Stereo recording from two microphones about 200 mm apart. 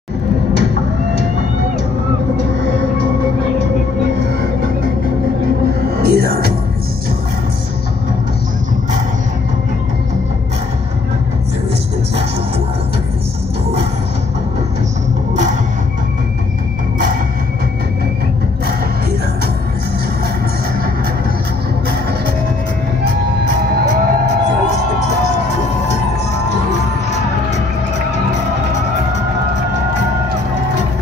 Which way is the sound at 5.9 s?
50° right (ahead or behind).